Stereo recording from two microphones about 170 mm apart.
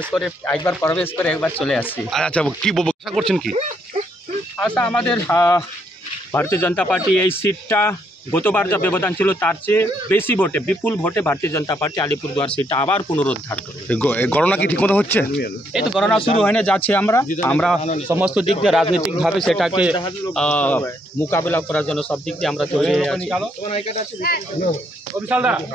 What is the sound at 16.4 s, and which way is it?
Speech, 5° left (ahead or behind).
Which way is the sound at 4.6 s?
5° left (ahead or behind).